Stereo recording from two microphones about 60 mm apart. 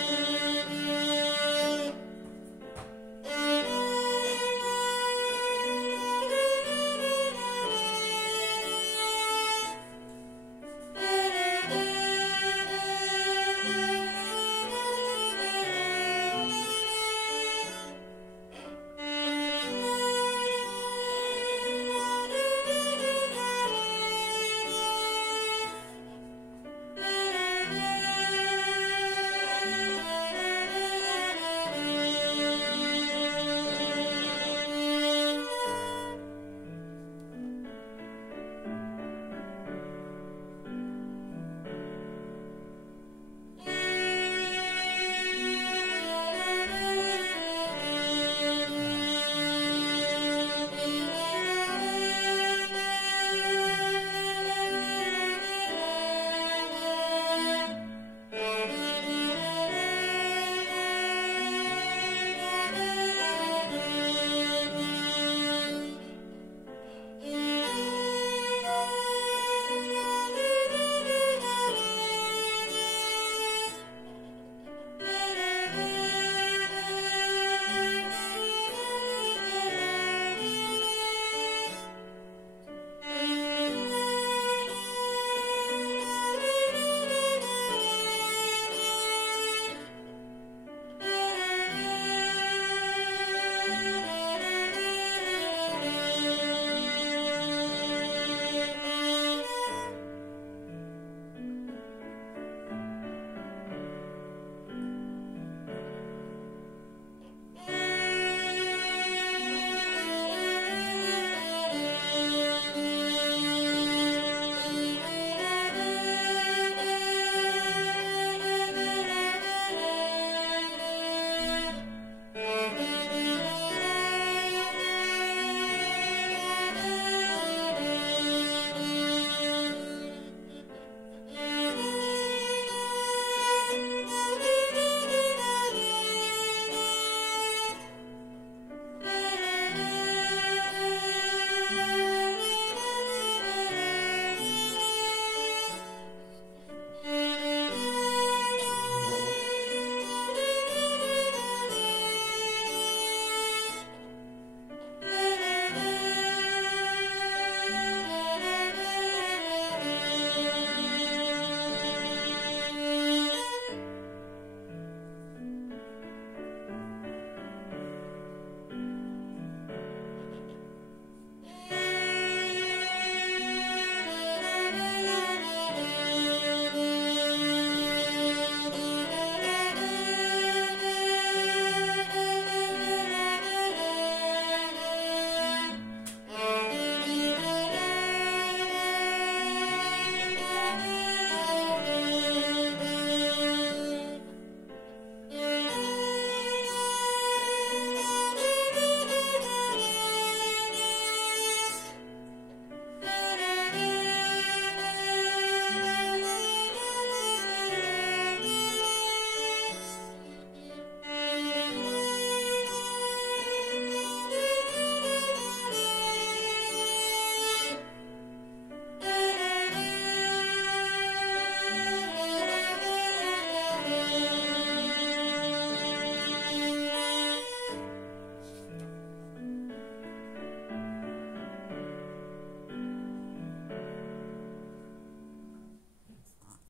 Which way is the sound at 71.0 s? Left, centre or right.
Left.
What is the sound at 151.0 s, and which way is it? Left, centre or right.
Music, left.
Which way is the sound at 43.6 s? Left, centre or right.
Left.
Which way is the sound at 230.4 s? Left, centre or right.
Left.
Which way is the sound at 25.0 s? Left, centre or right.
Left.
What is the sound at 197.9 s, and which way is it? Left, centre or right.
Violin, centre.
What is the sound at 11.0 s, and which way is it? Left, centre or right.
Violin, left.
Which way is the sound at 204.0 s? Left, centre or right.
Left.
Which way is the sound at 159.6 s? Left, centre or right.
Left.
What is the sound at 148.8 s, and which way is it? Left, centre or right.
Music, left.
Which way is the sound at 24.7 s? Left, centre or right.
Left.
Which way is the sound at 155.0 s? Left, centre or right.
Left.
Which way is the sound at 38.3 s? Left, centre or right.
Left.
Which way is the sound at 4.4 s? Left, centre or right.
Left.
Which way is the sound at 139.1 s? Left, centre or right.
Left.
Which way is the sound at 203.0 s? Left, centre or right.
Left.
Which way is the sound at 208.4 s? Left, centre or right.
Left.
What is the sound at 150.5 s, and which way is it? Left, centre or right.
Violin, left.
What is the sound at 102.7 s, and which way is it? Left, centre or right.
Music, left.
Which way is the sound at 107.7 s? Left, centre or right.
Left.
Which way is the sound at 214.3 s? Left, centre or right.
Left.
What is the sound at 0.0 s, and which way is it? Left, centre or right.
Music, left.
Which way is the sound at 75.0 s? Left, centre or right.
Left.